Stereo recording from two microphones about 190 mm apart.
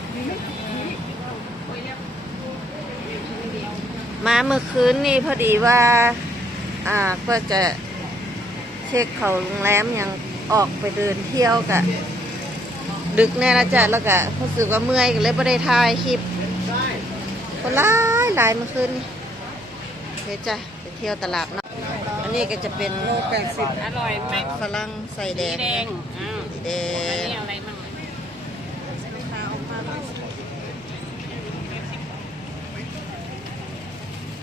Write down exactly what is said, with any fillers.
มาเมื่อคืนนี่พอดีว่าอ่าก็จะเช็คเขาโรงแรมยังออกไปเดินเที่ยวกะดึกแน่นะจ๊ะแล้วก็รู้สึกว่าเมื่อยก็เลยไม่ได้ถ่ายคลิปคนหลายหลายเมื่อคืนนี่เดี๋ยวจ้ะไปเที่ยวตลาดเนาะอันนี้ก็จะเป็นโลแปดสิบอร่อยไหมฝรั่งใส่แดงแดงแดงอะไรมั่ง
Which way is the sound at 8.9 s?
15° right (ahead or behind).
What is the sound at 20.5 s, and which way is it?
Speech, centre (ahead or behind).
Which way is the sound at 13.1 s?
5° right (ahead or behind).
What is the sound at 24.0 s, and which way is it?
Speech, centre (ahead or behind).